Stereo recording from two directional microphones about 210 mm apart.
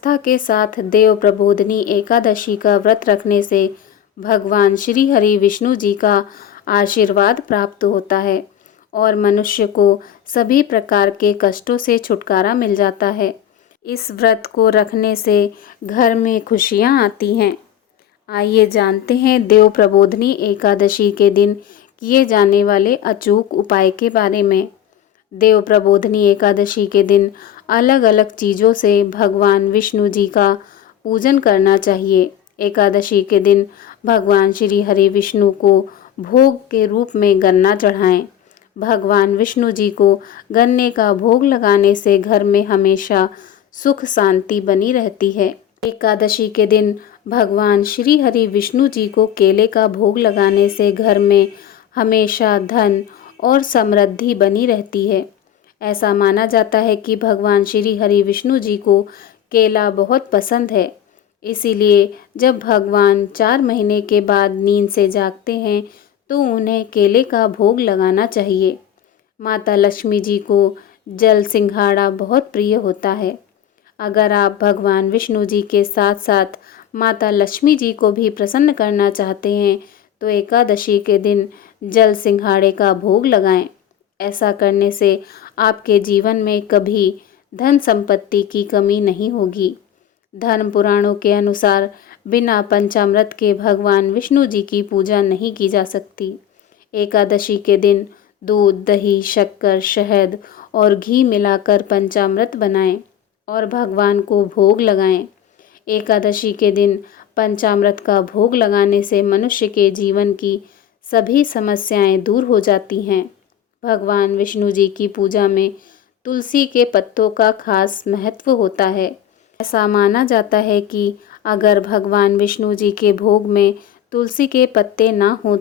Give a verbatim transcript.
आस्था के साथ देव प्रबोधिनी एकादशी का व्रत रखने से भगवान श्री हरि विष्णु जी का आशीर्वाद प्राप्त होता है और मनुष्य को सभी प्रकार के कष्टों से छुटकारा मिल जाता है। इस व्रत को रखने से घर में खुशियां आती हैं। आइए जानते हैं देव प्रबोधिनी एकादशी के दिन किए जाने वाले अचूक उपाय के बारे में। देव प्रबोधिनी एकादशी के दिन अलग अलग चीज़ों से भगवान विष्णु जी का पूजन करना चाहिए। एकादशी के दिन भगवान श्री हरि विष्णु को भोग के रूप में गन्ना चढ़ाएं। भगवान विष्णु जी को गन्ने का भोग लगाने से घर में हमेशा सुख शांति बनी रहती है। एकादशी के दिन भगवान श्री हरि विष्णु जी को केले का भोग लगाने से घर में हमेशा धन और समृद्धि बनी रहती है। ऐसा माना जाता है कि भगवान श्री हरि विष्णु जी को केला बहुत पसंद है, इसीलिए जब भगवान चार महीने के बाद नींद से जागते हैं तो उन्हें केले का भोग लगाना चाहिए। माता लक्ष्मी जी को जल सिंघाड़ा बहुत प्रिय होता है। अगर आप भगवान विष्णु जी के साथ साथ माता लक्ष्मी जी को भी प्रसन्न करना चाहते हैं तो एकादशी के दिन जल सिंघाड़े का भोग लगाएं। ऐसा करने से आपके जीवन में कभी धन संपत्ति की कमी नहीं होगी। धर्म पुराणों के अनुसार बिना पंचामृत के भगवान विष्णु जी की पूजा नहीं की जा सकती। एकादशी के दिन दूध, दही, शक्कर, शहद और घी मिलाकर पंचामृत बनाएं और भगवान को भोग लगाएं। एकादशी के दिन पंचामृत का भोग लगाने से मनुष्य के जीवन की सभी समस्याएं दूर हो जाती हैं। भगवान विष्णु जी की पूजा में तुलसी के पत्तों का खास महत्व होता है। ऐसा माना जाता है कि अगर भगवान विष्णु जी के भोग में तुलसी के पत्ते ना हों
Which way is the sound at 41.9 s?
40° left (ahead or behind).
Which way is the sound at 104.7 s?
45° left (ahead or behind).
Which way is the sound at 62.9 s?
45° left (ahead or behind).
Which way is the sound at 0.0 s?
40° left (ahead or behind).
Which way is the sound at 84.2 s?
45° left (ahead or behind).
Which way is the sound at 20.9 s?
45° left (ahead or behind).